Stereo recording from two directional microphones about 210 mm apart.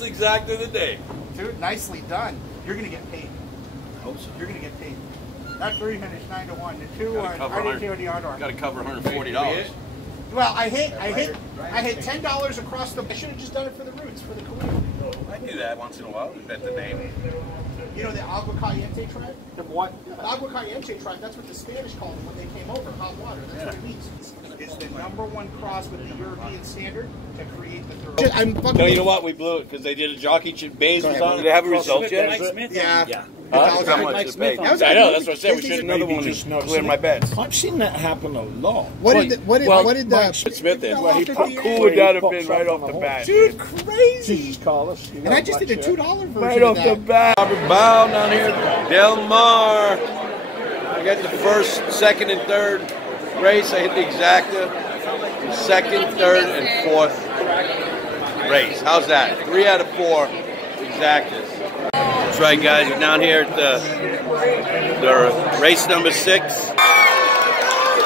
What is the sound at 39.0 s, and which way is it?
Speech, 45° left (ahead or behind).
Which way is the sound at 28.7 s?
30° left (ahead or behind).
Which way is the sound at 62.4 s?
Centre (ahead or behind).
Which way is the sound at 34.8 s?
35° left (ahead or behind).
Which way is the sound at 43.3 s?
55° left (ahead or behind).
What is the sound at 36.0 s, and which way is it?
Speech, 10° right (ahead or behind).